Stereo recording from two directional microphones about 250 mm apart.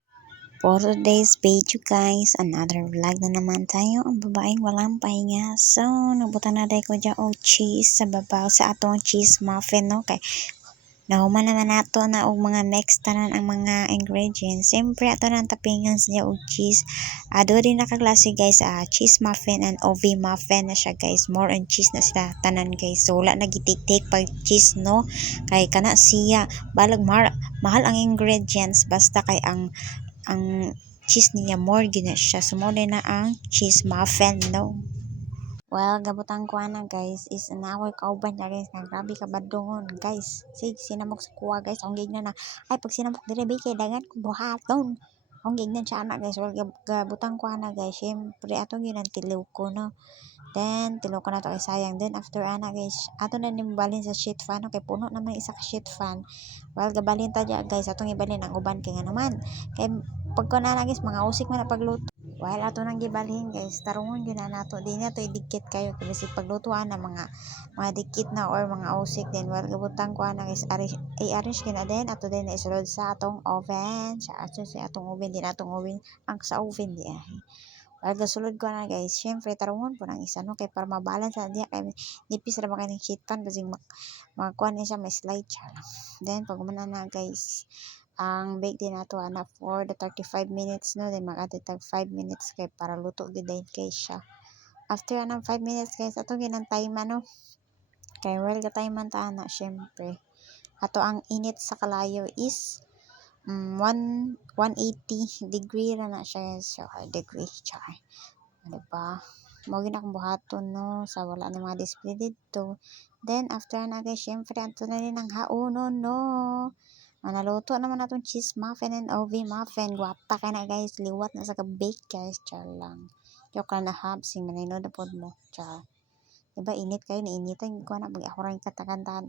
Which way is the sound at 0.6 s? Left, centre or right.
Right.